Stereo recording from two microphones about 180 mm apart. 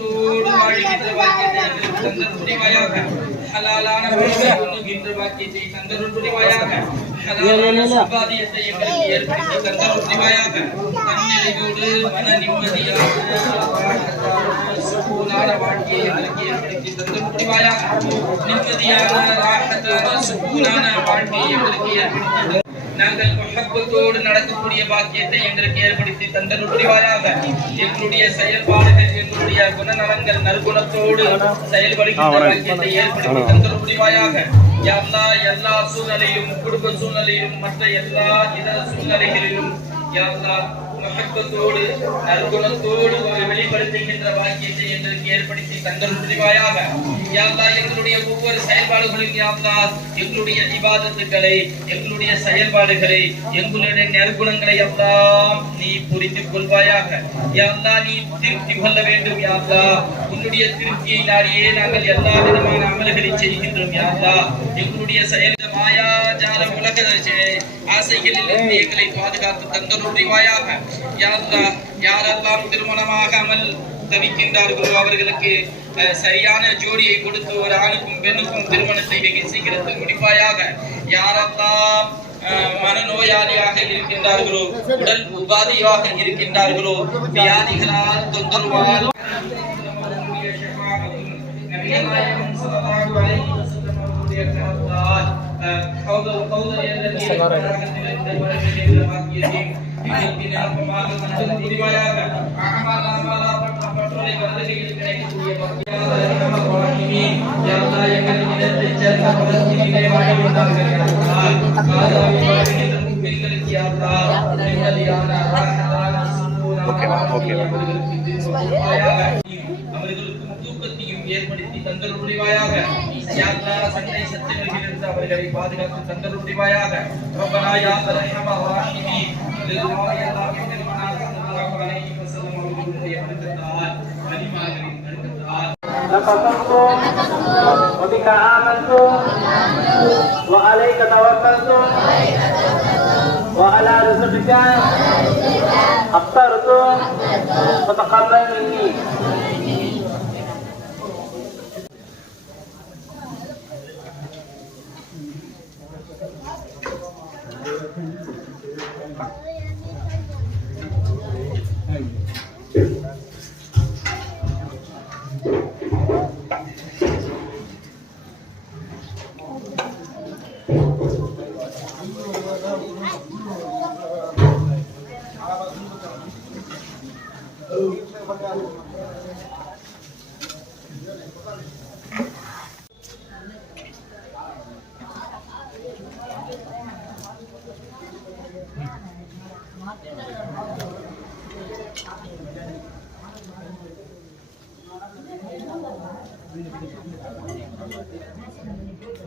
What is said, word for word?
நாங்கள் முஹப்பத்தோடு நடக்கக்கூடிய பாக்கியத்தை எங்களுக்கு ஏற்படுத்தி தந்தருள் புரிவாயாக. எங்களுடைய செயல்பாடுகள் எங்களுடைய குணநலங்கள் நற்குணத்தோடு செயல்படுகின்ற பாக்கியத்தை ஏற்படுத்தி தந்தருள் புரிவாயாக. யா அல்லாஹ், எல்லா சூழ்நிலையிலும் குடும்ப சூழ்நிலையிலும் மற்ற எல்லா இதர சூழ்நிலைகளிலும் யா அல்லாஹ் முஹப்பத்தோடு நற்குணத்தோடு வெளிப்படுத்துகின்ற பாக்கியத்தை எங்களுக்கு ஏற்படுத்தி தந்தருள் புரிவாயாக. யா அல்லாஹ், எங்களுடைய ஒவ்வொரு செயல்பாடுகளிலும் யா அல்லாஹ் எங்களுடைய இபாதத்துக்களை எங்களுடைய செயல்பாடுகளை எங்களுடைய நற்குணங்களை எல்லாம் நீ புரிந்து கொள்வாயாக. யா அல்லாஹ், நீ திருப்தி கொள்ள வேண்டும். யா அல்லாஹ், உன்னுடைய திருப்தியை நாடியே நாங்கள் எல்லா விதமான அமல்களை செய்கின்றோம். யா அல்லாஹ், எங்களுடைய செயல் மாயா ஜால உலக ஆசைகளிலிருந்து எங்களை பாதுகாத்து தந்தருள் புரிவாயாக. யா அல்லாஹ், யாரெல்லாம் திருமணமாகாமல் தவிக்கின்றார்களோ அவர்களுக்கு சரியான ஜோடியை கொடுத்து ஒரு ஆணுக்கும் பெண்ணுக்கும் திருமணத்தை வெகு சீக்கிரத்தில் முடிப்பாயாக. யாரெல்லாம் மனநோயாளியாக இருக்கின்றார்களோ உடல் உபாதையாக இருக்கின்றார்களோ வியாதிகளால் தொந்தரவால் அவர்களுக்கும் தூக்கத்தையும் ஏற்படுத்தி தந்தருள் புரிவாயாக. யா அல்லாஹ், சண்டை சச்சரவுகளிலிருந்து அவர்களை பாதுகாத்து தந்தருள் புரிவாயாக. ரப்பனா யா அர்ஹமர் ராஹிமீன், லில்லாஹி பெருமானார் ஸல்லல்லாஹு அலைஹி வஸல்லம் அவர்களுடைய பரக்கத்தால் கலிமாவின் பரக்கத்தால் وبك آمنت وعليك توكلت وعلى رزقك أفطرت فتقبل مني.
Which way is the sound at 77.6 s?
65° right (ahead or behind).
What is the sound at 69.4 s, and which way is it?
A man's voice, 65° right (ahead or behind).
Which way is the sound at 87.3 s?
10° left (ahead or behind).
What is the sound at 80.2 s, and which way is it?
A man's voice, 55° right (ahead or behind).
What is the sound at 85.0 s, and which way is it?
A man's voice, 20° right (ahead or behind).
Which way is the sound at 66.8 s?
50° right (ahead or behind).